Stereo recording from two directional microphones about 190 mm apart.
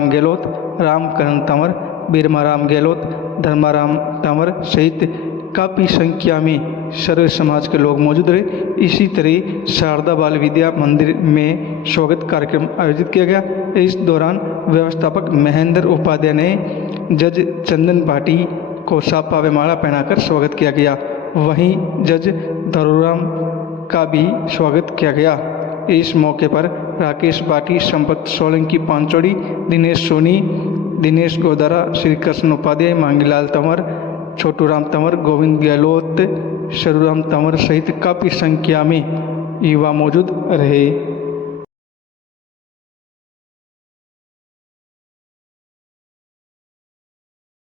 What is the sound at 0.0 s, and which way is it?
Music, 55° left (ahead or behind).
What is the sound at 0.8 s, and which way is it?
A man's voice, 55° left (ahead or behind).